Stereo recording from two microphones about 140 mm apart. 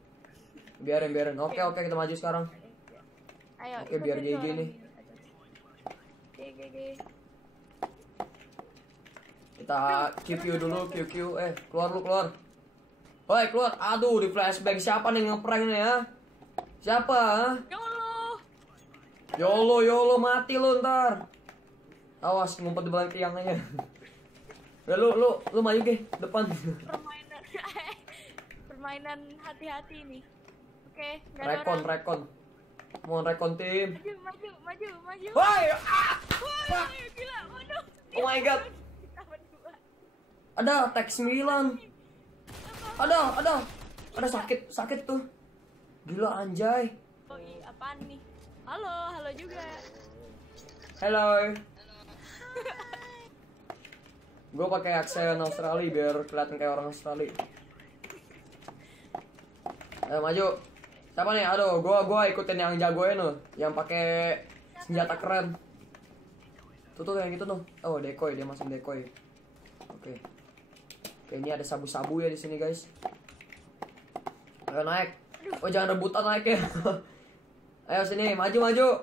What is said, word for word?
Biarin, biarin. Oke, oke, kita maju sekarang. Ayo. Oke, biar G G nih. G G G. Kita Q Q dulu, Q Q. Eh, keluar lu, keluar. Woi, keluar. Aduh, di flashbang. Siapa nih ngeprank nih ya? Siapa? Yolo. Yolo, Yolo, mati lu ntar. Awas, ngumpet di belakang tiang aja. Udah, lu, lu, lu maju ke depan. Permainan, permainan hati-hati nih. Oke, okay, rekon, rekon. Mau rekon tim. Maju, maju, maju, maju. Woi, ah! Woi, gila, waduh. Oh my god. Ada tag sembilan. Ada, ada. Ada sakit, sakit tuh. Gila anjay. Oh iya, apaan nih? Halo, halo juga. Halo. Gue pakai aksen Australia biar kelihatan kayak orang Australia. Ayo maju. Siapa nih? Aduh, gua gua ikutin yang jagoin loh, yang pakai senjata keren. Tuh tuh kayak gitu tuh. Oh, decoy, dia masuk decoy. Oke. Oke, ini ada sabu-sabu ya di sini, guys. Ayo naik. Oh, jangan rebutan naik ya. Ayo sini, maju maju.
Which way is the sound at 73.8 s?
10° right (ahead or behind).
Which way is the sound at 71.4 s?
20° left (ahead or behind).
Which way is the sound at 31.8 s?
15° left (ahead or behind).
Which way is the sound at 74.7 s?
15° left (ahead or behind).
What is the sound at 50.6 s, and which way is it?
Music, centre (ahead or behind).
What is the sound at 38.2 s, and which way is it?
Speech, 10° left (ahead or behind).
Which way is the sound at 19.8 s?
20° left (ahead or behind).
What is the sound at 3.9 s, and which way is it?
Speech, 20° left (ahead or behind).